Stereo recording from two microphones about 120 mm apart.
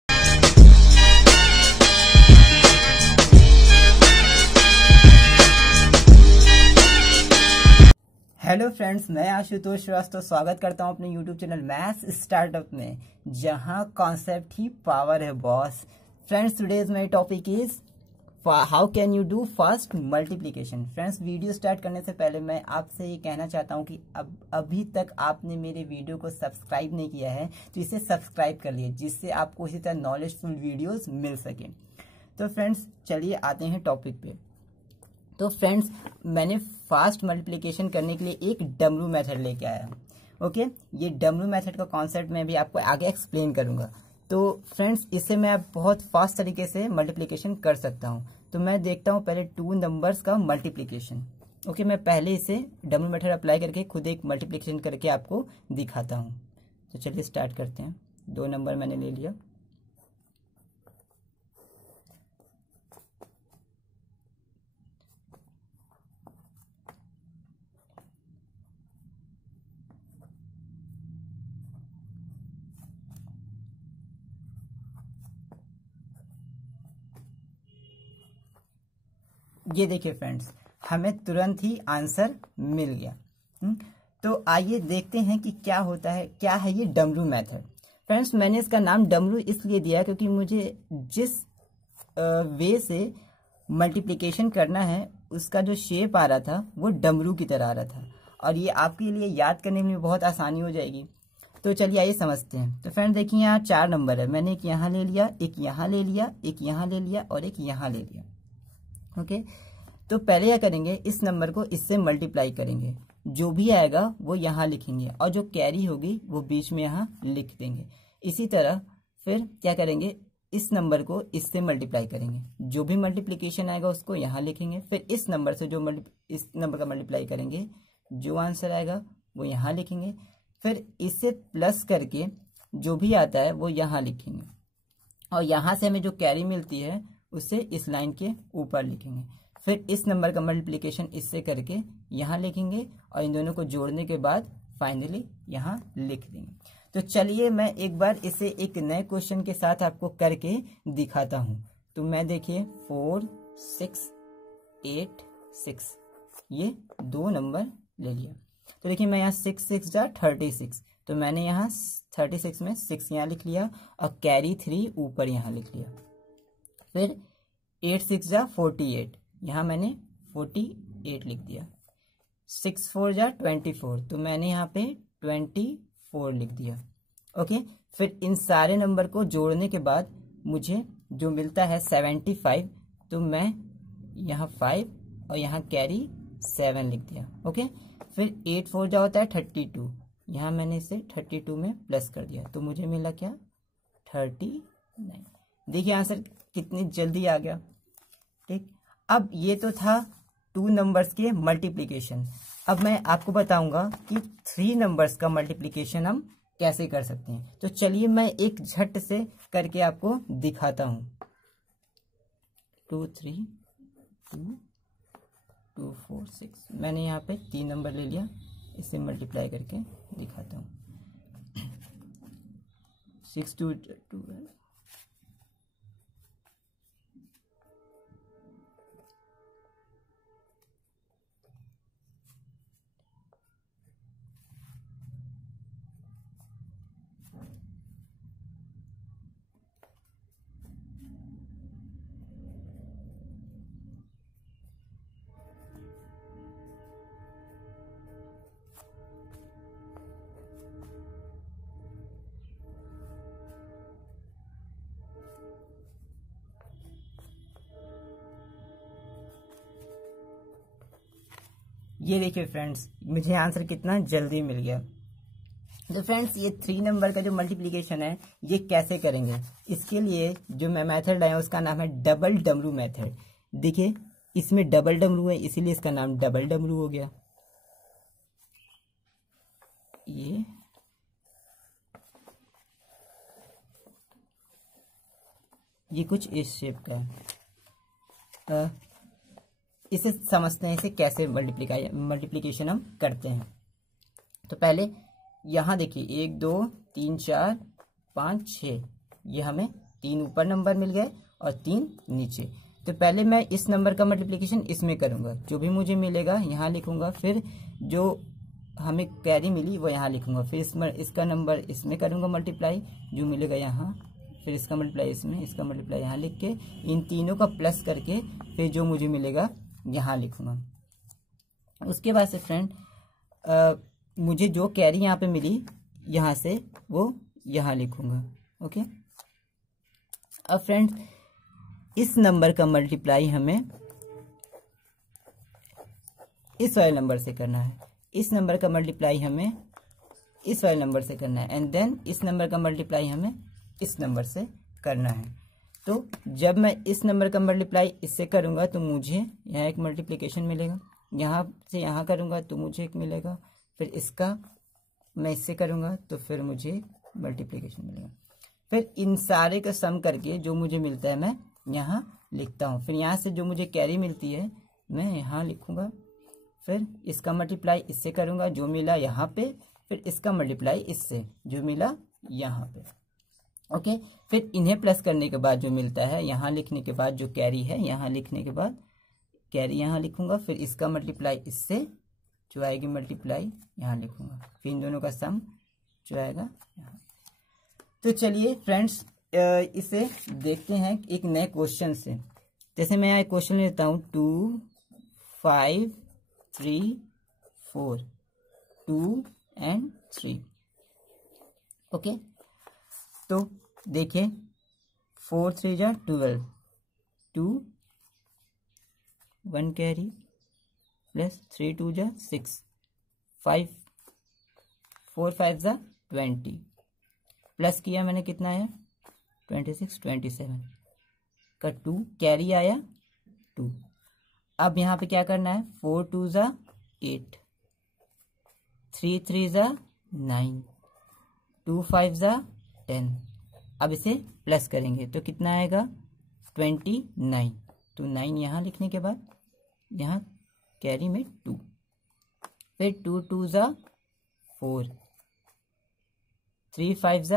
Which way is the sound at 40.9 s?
30° left (ahead or behind).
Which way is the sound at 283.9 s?
5° right (ahead or behind).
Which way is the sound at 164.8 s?
50° left (ahead or behind).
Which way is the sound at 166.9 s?
45° left (ahead or behind).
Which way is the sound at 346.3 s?
45° left (ahead or behind).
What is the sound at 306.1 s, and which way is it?
Speech, 40° left (ahead or behind).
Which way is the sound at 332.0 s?
70° left (ahead or behind).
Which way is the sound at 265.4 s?
35° left (ahead or behind).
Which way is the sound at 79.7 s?
40° left (ahead or behind).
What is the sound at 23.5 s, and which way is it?
Speech, 25° left (ahead or behind).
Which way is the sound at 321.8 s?
60° left (ahead or behind).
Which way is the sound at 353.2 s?
45° left (ahead or behind).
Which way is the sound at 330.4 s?
55° left (ahead or behind).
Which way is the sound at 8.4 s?
25° left (ahead or behind).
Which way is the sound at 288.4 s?
45° left (ahead or behind).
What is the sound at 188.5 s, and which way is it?
Speech, 40° left (ahead or behind).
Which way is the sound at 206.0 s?
35° left (ahead or behind).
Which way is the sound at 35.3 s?
45° left (ahead or behind).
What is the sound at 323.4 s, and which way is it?
A woman's voice, 55° left (ahead or behind).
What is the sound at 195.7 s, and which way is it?
Speech, 40° left (ahead or behind).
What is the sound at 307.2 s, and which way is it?
Speech, 50° left (ahead or behind).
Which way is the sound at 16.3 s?
35° left (ahead or behind).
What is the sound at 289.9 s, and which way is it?
Speech, 50° left (ahead or behind).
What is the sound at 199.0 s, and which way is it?
A man's voice, 30° left (ahead or behind).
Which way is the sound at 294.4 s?
35° left (ahead or behind).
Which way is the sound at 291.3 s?
45° left (ahead or behind).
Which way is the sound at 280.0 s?
55° left (ahead or behind).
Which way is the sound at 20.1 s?
30° left (ahead or behind).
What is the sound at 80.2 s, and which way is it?
Speech, 25° left (ahead or behind).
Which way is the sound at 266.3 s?
30° left (ahead or behind).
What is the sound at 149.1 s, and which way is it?
Speech, 45° left (ahead or behind).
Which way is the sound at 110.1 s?
40° left (ahead or behind).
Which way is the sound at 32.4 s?
30° left (ahead or behind).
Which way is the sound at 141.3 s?
45° left (ahead or behind).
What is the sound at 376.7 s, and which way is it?
Speech, 40° left (ahead or behind).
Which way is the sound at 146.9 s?
40° left (ahead or behind).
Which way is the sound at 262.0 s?
20° left (ahead or behind).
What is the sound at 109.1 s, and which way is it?
Speech, 25° left (ahead or behind).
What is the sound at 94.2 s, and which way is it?
Speech, 35° left (ahead or behind).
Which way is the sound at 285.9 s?
60° left (ahead or behind).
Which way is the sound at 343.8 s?
35° left (ahead or behind).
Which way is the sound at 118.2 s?
45° left (ahead or behind).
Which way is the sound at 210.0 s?
50° left (ahead or behind).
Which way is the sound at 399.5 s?
40° left (ahead or behind).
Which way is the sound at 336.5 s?
65° left (ahead or behind).